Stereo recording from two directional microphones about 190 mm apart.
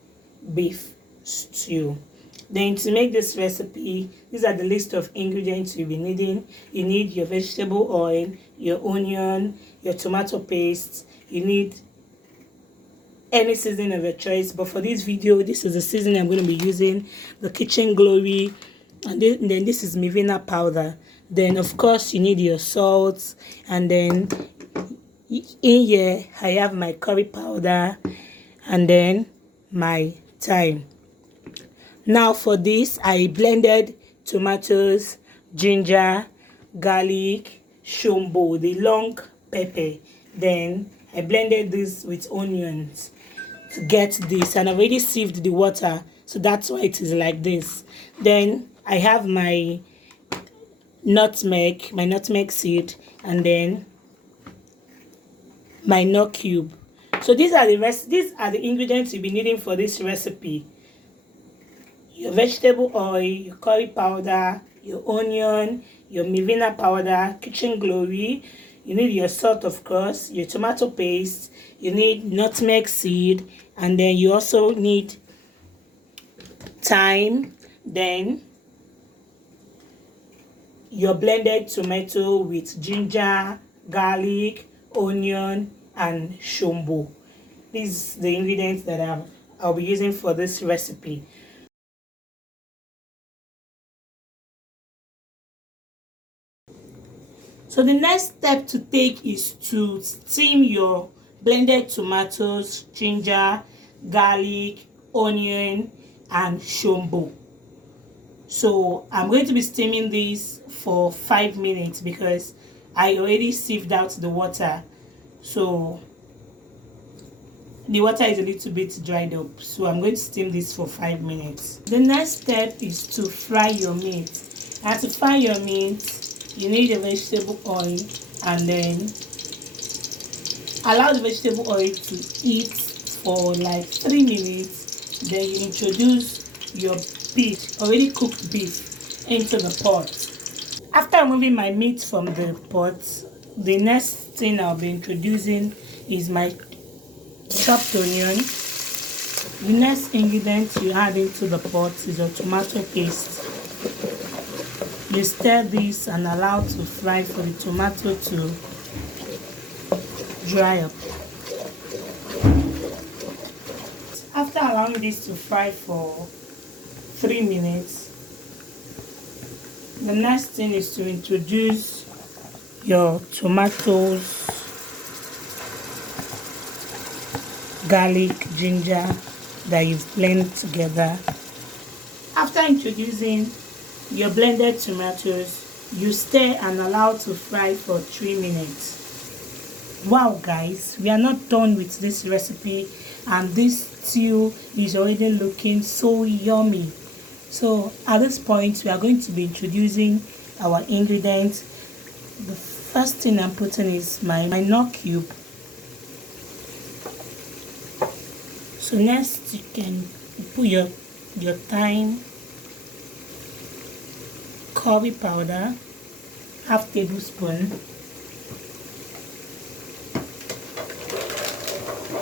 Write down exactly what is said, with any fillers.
beef stew. Then to make this recipe, these are the list of ingredients you'll be needing. You need your vegetable oil, your onion, your tomato paste. You need any seasoning of your choice, but for this video, this is the seasoning I'm going to be using, the Kitchen Glory, and then, and then this is Mivina powder. Then of course you need your salt, and then in here I have my curry powder and then my thyme. Now for this, I blended tomatoes, ginger, garlic, shombo, the long pepper. Then I blended this with onions to get this, and I've already sieved the water, so that's why it is like this. Then I have my nutmeg, my nutmeg seed, and then my nut cube. So these are the rest these are the ingredients you'll be needing for this recipe. Your vegetable oil, your curry powder, your onion, your Mivina powder, Kitchen Glory. You need your salt, of course, your tomato paste, you need nutmeg seed, and then you also need thyme, then your blended tomato with ginger, garlic, onion, and shombo. These are the ingredients that I'll, I'll be using for this recipe. So the next step to take is to steam your blended tomatoes, ginger, garlic, onion, and shombo. So I'm going to be steaming this for five minutes because I already sieved out the water. So the water is a little bit dried up. So I'm going to steam this for five minutes. The next step is to fry your meat. And to fry your meat, you need a vegetable oil, and then allow the vegetable oil to heat for like three minutes. Then you introduce your beef, already cooked beef, into the pot. After removing my meat from the pot, the next thing I'll be introducing is my chopped onion. The next ingredient you add into the pot is your tomato paste. You stir this and allow to fry for the tomato to dry up. After allowing this to fry for three minutes, the next thing is to introduce your tomatoes, garlic, ginger that you've blended together. After introducing your blended tomatoes, you stir and allow to fry for three minutes. Wow guys, we are not done with this recipe, and this stew is already looking so yummy. So at this point, we are going to be introducing our ingredients. The first thing I'm putting is my, my nut cube. So next you can put your, your thyme, curry powder, half tablespoon,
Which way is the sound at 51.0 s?
25° left (ahead or behind).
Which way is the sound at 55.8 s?
25° left (ahead or behind).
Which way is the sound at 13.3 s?
10° left (ahead or behind).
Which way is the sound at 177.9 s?
15° right (ahead or behind).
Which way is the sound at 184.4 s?
15° right (ahead or behind).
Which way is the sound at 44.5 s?
30° left (ahead or behind).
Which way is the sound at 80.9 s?
20° left (ahead or behind).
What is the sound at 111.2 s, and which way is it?
A woman's voice, 20° right (ahead or behind).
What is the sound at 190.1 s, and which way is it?
Speech, 15° right (ahead or behind).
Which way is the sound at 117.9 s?
20° right (ahead or behind).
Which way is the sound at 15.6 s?
35° left (ahead or behind).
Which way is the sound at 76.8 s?
15° right (ahead or behind).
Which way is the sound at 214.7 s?
40° right (ahead or behind).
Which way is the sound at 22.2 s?
30° left (ahead or behind).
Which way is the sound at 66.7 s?
10° left (ahead or behind).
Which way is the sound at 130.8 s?
25° right (ahead or behind).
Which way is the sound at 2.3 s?
Centre (ahead or behind).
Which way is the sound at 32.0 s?
15° left (ahead or behind).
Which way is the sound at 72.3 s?
40° left (ahead or behind).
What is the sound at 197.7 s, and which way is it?
Speech, 15° right (ahead or behind).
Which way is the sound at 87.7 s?
15° left (ahead or behind).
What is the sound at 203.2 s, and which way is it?
Speech, 15° right (ahead or behind).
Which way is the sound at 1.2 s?
10° left (ahead or behind).